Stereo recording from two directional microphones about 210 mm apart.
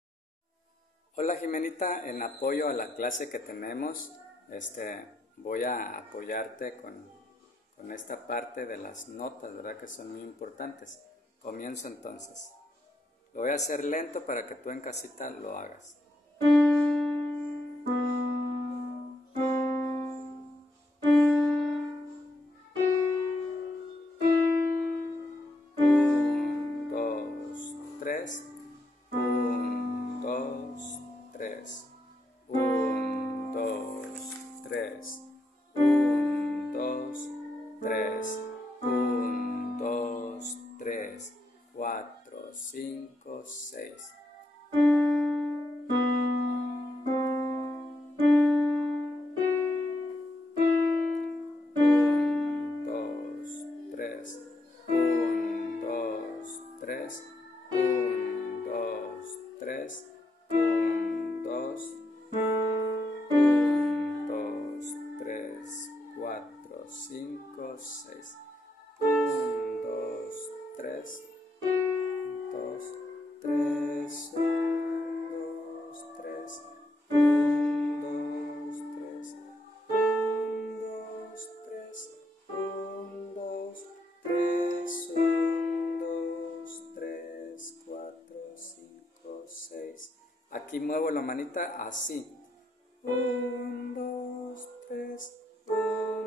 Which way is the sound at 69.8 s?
40° left (ahead or behind).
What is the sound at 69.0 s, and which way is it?
Music, 10° left (ahead or behind).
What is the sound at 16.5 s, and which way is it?
Music, 10° left (ahead or behind).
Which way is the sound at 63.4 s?
5° left (ahead or behind).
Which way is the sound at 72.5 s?
40° left (ahead or behind).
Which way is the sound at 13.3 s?
35° left (ahead or behind).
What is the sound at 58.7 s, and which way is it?
Music, 45° left (ahead or behind).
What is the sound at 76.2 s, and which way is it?
Music, 40° left (ahead or behind).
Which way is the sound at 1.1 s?
35° left (ahead or behind).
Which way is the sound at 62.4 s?
15° right (ahead or behind).